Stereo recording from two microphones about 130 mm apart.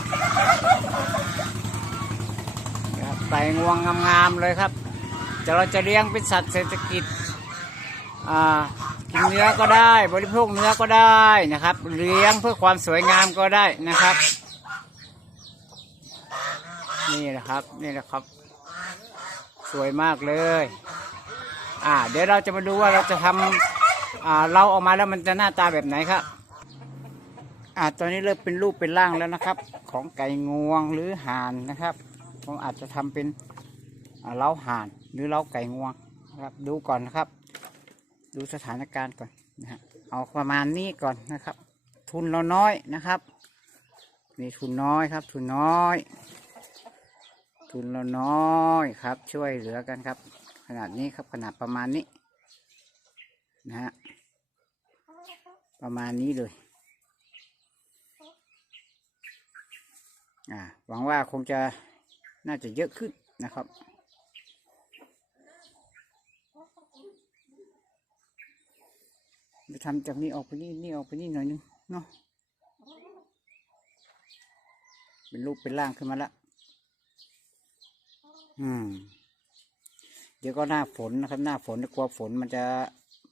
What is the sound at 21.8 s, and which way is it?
A man's voice, 15° right (ahead or behind).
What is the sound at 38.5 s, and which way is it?
Speech, centre (ahead or behind).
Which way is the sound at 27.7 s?
Centre (ahead or behind).